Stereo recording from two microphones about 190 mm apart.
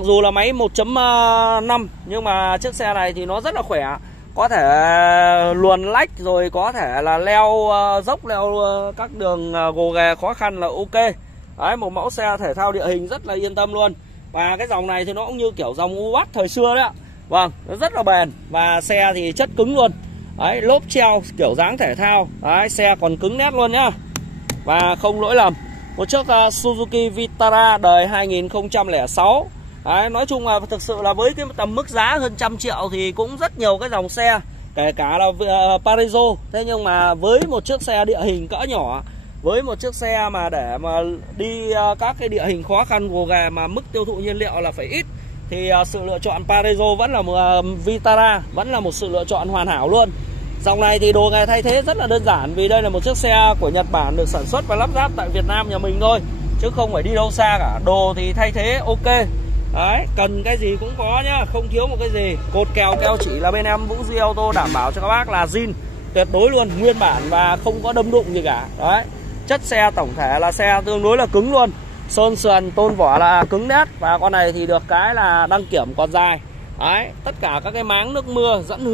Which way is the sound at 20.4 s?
35° right (ahead or behind).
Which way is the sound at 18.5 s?
35° right (ahead or behind).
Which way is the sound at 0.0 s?
35° right (ahead or behind).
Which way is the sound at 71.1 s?
15° right (ahead or behind).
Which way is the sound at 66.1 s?
50° right (ahead or behind).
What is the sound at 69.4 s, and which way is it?
Speech, centre (ahead or behind).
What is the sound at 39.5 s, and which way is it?
A man's voice, 20° right (ahead or behind).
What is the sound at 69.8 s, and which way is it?
Speech, 15° left (ahead or behind).